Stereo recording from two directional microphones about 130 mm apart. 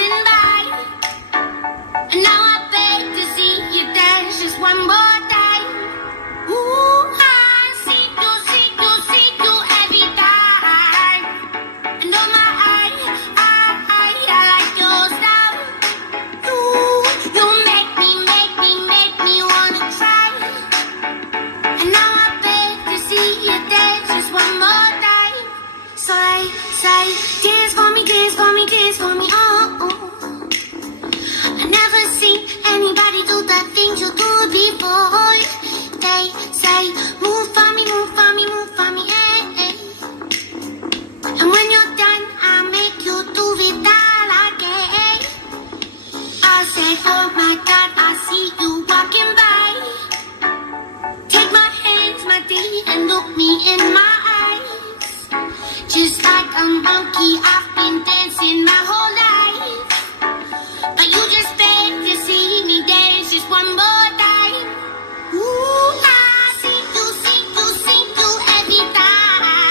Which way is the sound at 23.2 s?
25° left (ahead or behind).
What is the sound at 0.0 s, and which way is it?
Music, 35° left (ahead or behind).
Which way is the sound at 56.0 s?
30° left (ahead or behind).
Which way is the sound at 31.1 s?
30° left (ahead or behind).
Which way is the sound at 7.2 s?
30° left (ahead or behind).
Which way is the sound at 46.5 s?
30° left (ahead or behind).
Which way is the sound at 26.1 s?
25° left (ahead or behind).